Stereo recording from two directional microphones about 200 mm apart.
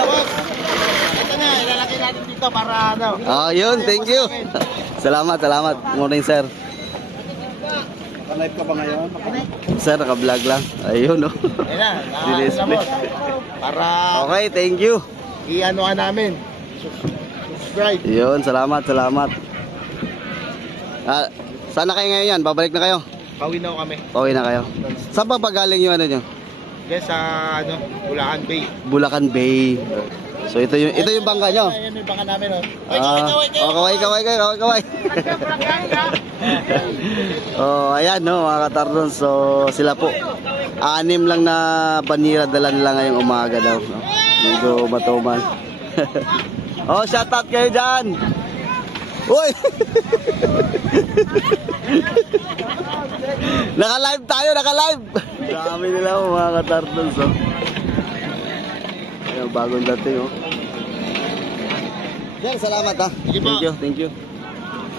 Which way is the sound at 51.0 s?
5° left (ahead or behind).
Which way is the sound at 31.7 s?
45° right (ahead or behind).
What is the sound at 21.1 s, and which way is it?
Speech, 5° right (ahead or behind).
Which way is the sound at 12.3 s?
Centre (ahead or behind).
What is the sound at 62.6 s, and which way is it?
Speech, 25° left (ahead or behind).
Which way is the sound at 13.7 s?
35° left (ahead or behind).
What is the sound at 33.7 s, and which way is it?
Speech, 5° left (ahead or behind).